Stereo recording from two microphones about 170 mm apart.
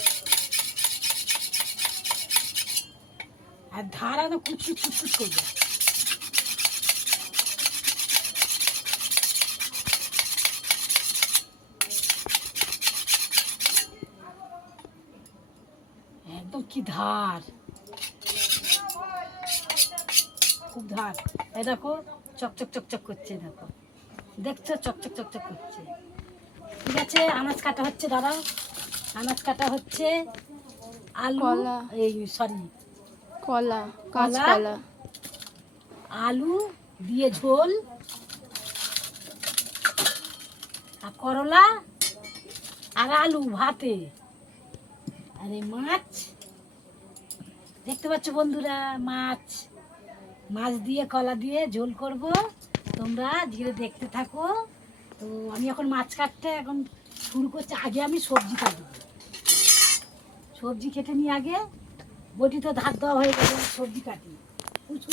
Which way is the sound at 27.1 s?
Centre (ahead or behind).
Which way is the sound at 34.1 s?
5° left (ahead or behind).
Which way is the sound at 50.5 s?
Centre (ahead or behind).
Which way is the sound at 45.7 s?
5° right (ahead or behind).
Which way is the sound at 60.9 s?
5° left (ahead or behind).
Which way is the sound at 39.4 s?
10° right (ahead or behind).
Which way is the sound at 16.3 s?
5° right (ahead or behind).